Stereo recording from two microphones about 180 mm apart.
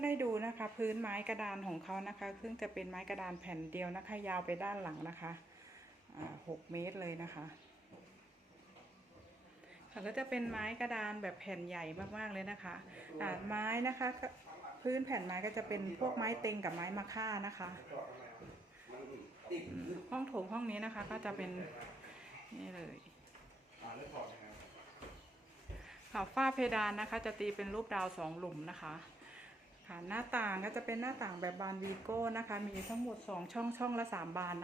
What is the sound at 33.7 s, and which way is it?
A woman's voice, 15° right (ahead or behind).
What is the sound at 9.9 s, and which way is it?
A woman's voice, 5° right (ahead or behind).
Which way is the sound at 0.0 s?
15° right (ahead or behind).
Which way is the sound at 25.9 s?
Centre (ahead or behind).